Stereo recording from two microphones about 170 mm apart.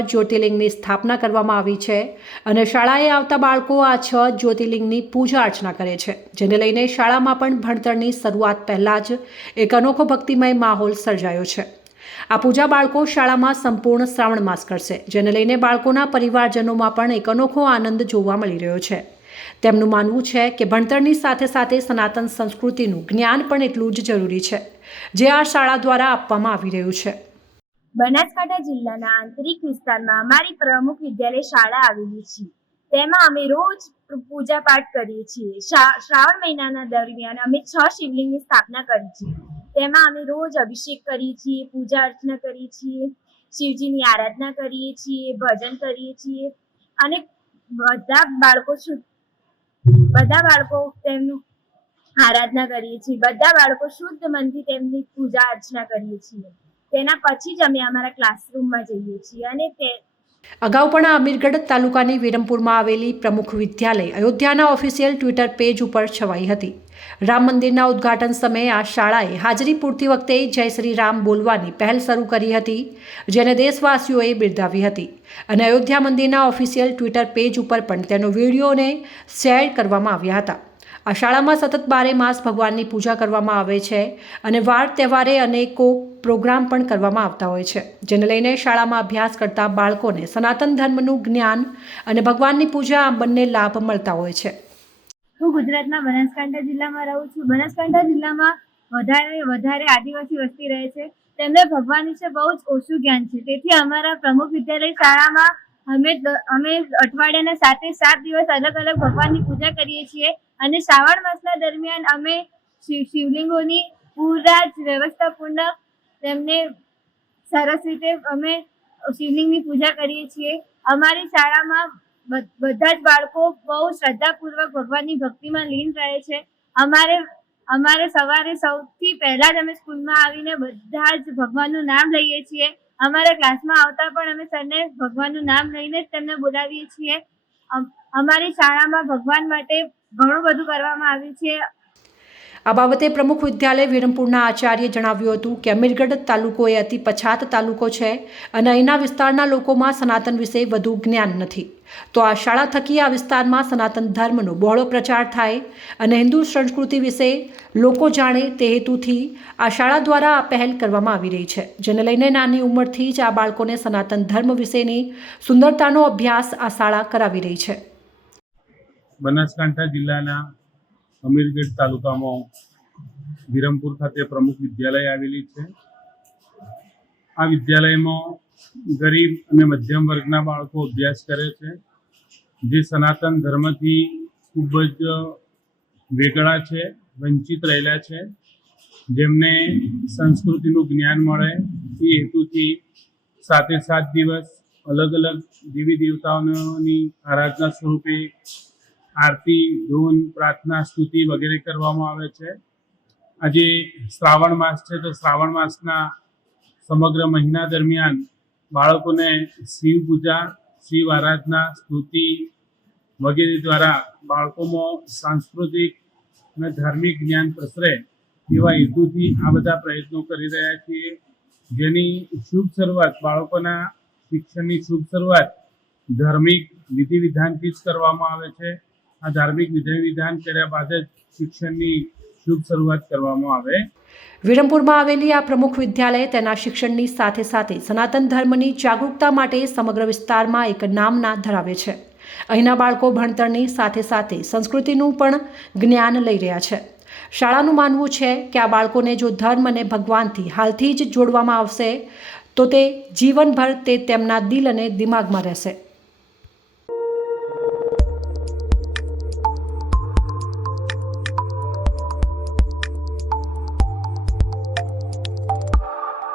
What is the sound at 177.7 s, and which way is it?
Speech, 20° left (ahead or behind).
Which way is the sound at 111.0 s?
10° left (ahead or behind).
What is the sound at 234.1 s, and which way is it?
Speech, 5° right (ahead or behind).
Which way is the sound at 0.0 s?
10° left (ahead or behind).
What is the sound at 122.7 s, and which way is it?
A woman's voice, 10° left (ahead or behind).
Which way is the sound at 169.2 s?
20° left (ahead or behind).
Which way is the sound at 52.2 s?
20° left (ahead or behind).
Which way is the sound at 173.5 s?
20° left (ahead or behind).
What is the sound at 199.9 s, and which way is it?
Speech, 20° left (ahead or behind).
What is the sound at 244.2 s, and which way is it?
A woman's voice, 10° right (ahead or behind).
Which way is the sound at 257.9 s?
Centre (ahead or behind).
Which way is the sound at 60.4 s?
Centre (ahead or behind).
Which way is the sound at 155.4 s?
5° right (ahead or behind).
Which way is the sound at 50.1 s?
20° left (ahead or behind).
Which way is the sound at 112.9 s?
20° left (ahead or behind).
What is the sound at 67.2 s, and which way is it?
A woman's voice, centre (ahead or behind).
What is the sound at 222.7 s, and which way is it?
Speech, 20° left (ahead or behind).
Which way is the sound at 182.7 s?
20° left (ahead or behind).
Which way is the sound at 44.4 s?
20° left (ahead or behind).